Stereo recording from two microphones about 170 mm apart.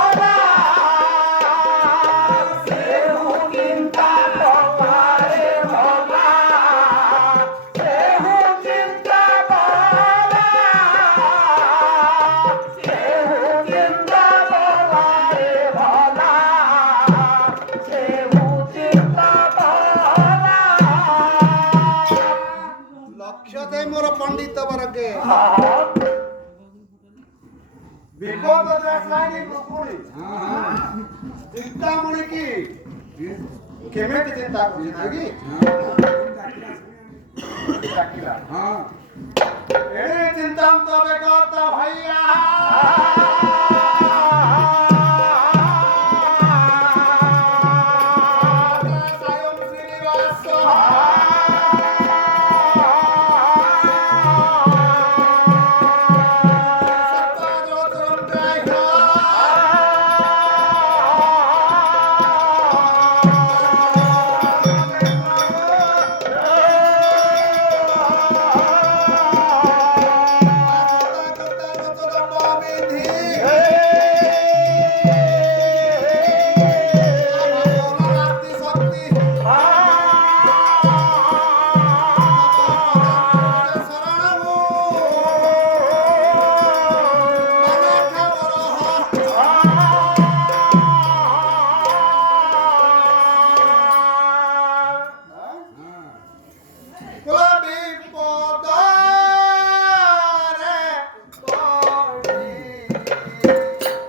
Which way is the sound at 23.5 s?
Centre (ahead or behind).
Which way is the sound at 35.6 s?
60° right (ahead or behind).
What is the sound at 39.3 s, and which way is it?
Music, 55° right (ahead or behind).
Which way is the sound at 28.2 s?
55° right (ahead or behind).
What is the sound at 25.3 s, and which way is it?
Music, 55° right (ahead or behind).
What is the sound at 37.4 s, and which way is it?
Speech, 10° left (ahead or behind).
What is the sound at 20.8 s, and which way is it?
Music, 55° right (ahead or behind).